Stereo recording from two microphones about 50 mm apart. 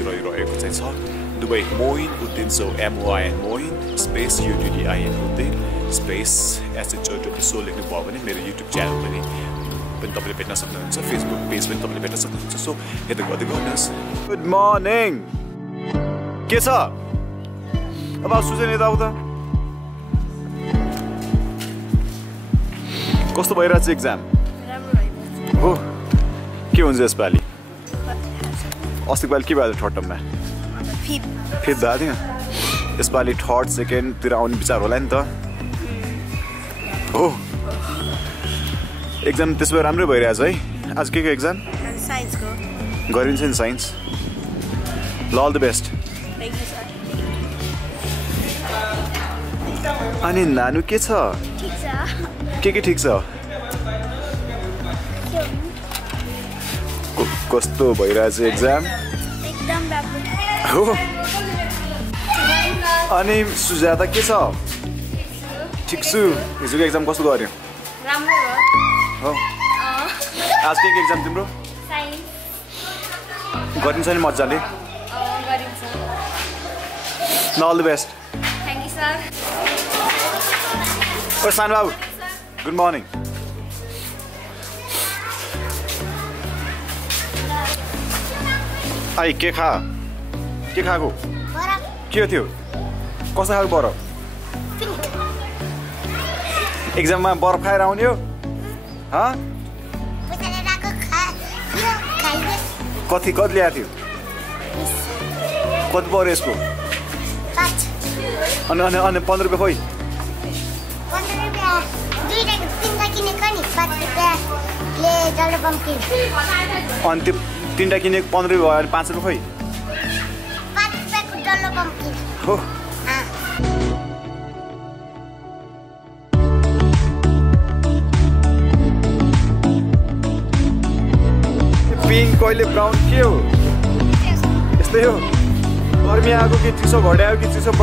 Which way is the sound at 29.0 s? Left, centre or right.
Centre.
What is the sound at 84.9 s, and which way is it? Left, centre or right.
Music, centre.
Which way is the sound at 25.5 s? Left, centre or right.
Centre.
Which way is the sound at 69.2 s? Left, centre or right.
Centre.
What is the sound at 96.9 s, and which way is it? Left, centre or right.
Speech, centre.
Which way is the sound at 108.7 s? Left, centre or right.
Centre.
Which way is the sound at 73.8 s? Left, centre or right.
Centre.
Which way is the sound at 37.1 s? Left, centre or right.
Centre.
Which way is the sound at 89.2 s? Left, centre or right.
Centre.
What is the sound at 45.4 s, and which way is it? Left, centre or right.
Speech, centre.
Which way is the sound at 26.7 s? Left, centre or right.
Centre.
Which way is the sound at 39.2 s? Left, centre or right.
Centre.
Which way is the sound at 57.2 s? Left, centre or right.
Centre.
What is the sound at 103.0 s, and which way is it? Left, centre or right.
Speech, centre.